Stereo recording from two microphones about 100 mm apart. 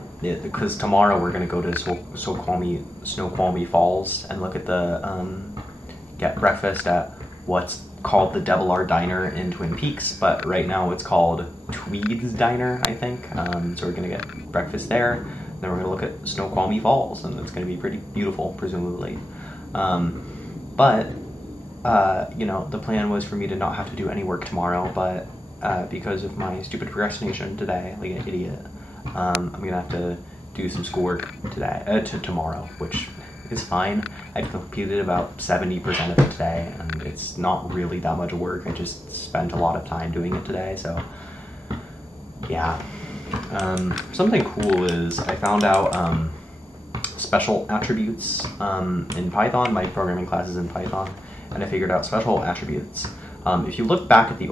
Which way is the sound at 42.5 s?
15° left (ahead or behind).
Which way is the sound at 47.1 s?
15° left (ahead or behind).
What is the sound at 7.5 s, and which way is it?
Speech, 15° left (ahead or behind).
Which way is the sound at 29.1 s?
15° left (ahead or behind).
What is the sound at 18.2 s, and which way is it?
Speech, 15° left (ahead or behind).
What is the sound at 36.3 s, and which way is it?
Speech, 15° left (ahead or behind).